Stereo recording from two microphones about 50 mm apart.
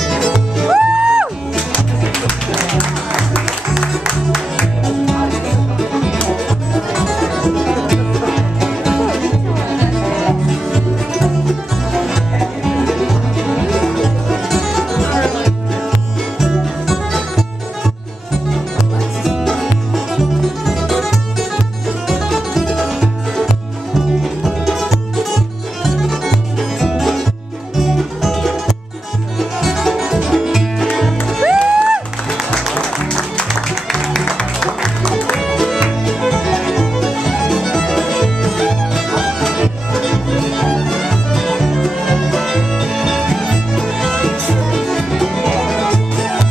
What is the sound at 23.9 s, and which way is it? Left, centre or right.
Music, centre.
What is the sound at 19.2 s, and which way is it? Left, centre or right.
Music, centre.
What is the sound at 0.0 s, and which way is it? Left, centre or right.
Music, centre.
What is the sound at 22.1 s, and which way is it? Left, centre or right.
Music, centre.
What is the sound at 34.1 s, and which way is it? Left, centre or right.
Music, centre.